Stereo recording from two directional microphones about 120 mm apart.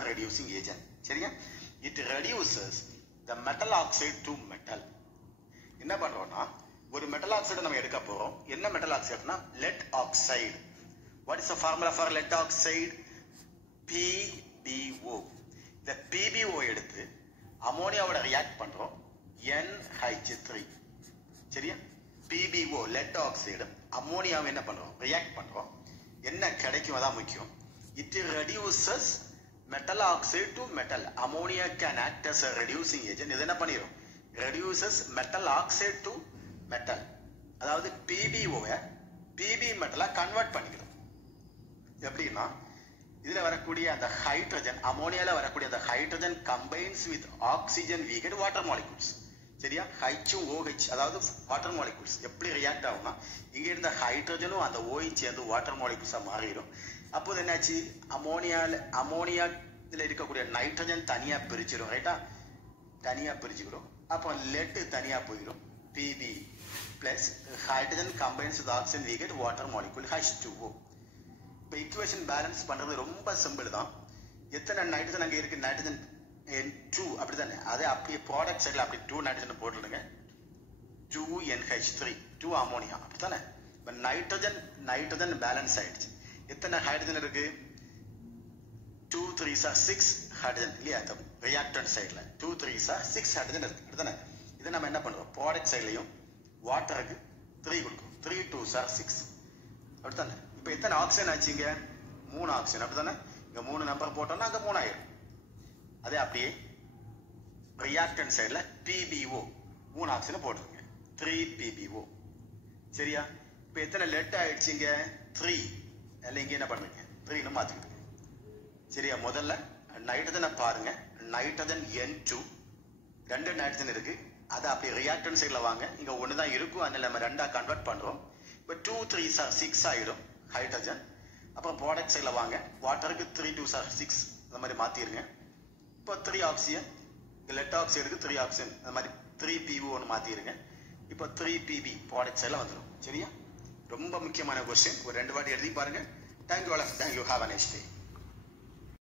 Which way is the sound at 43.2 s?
15° left (ahead or behind).